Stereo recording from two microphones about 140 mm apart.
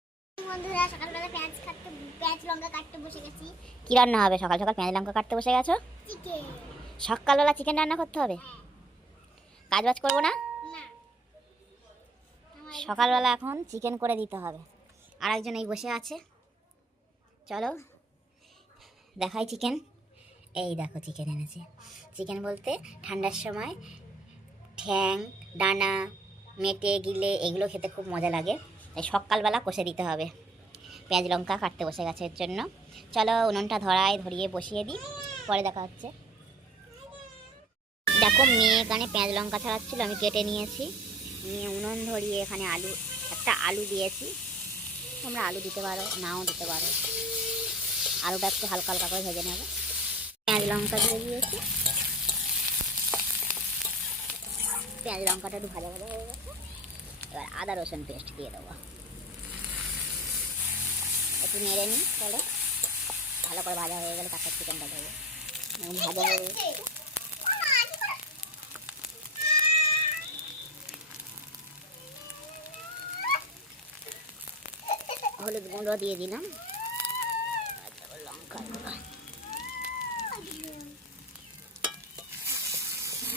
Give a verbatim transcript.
বন্ধুরা সকালবেলা পেঁয়াজ কাটতে পেঁয়াজ লঙ্কা কাটতে বসে গেছি। কি রান্না হবে সকাল সকাল পেঁয়াজ লঙ্কা কাটতে বসে গেছো? চিকেন। সকালবেলা চিকেন রান্না করতে হবে? কাজ বাজ করবো না? না, সকালবেলা এখন চিকেন করে দিতে হবে। আর একজন এই বসে আছে, চলো দেখাই চিকেন। এই দেখো চিকেন এনেছে। চিকেন বলতে ঠান্ডার সময় ঠ্যাং ডানা মেটে গিলে এগুলো খেতে খুব মজা লাগে, তাই সকালবেলা কষে দিতে হবে। পেঁয়াজ লঙ্কা কাটতে বসে গেছে এর জন্য। চলো উনুনটা ধরায় ধরিয়ে বসিয়ে দিই, পরে দেখা হচ্ছে। দেখো মেয়ে এখানে পেঁয়াজ লঙ্কা ছাড়াচ্ছিল, আমি কেটে নিয়েছি। নিয়ে উনুন ধরিয়ে এখানে আলু একটা আলু দিয়েছি। তোমরা আলু দিতে পারো, নাও দিতে পারো। আলুটা একটু হালকা হালকা করে ভেজে নেবে। পেঁয়াজ লঙ্কা দিয়ে দিয়েছি। পেঁয়াজ লঙ্কাটা একটু ভাজা ভাজা হয়ে গেছে। এবার আদা রসুন পেস্ট দিয়ে দেবো। একটু নেড়ে নিই, চলো ভালো করে ভাজা হয়ে গেলে তারপর চিকেনটা দেবো। ভাজা হয়ে গেছে। হলুদ গুঁড়ো দিয়ে দিলাম, লঙ্কা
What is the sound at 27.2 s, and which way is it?
A woman's voice, 5° right (ahead or behind).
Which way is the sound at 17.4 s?
Centre (ahead or behind).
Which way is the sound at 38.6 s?
Centre (ahead or behind).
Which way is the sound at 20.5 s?
5° right (ahead or behind).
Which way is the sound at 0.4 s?
10° left (ahead or behind).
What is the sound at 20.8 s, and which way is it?
A woman's voice, 10° right (ahead or behind).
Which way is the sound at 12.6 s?
5° left (ahead or behind).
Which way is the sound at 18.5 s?
Centre (ahead or behind).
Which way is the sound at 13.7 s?
20° right (ahead or behind).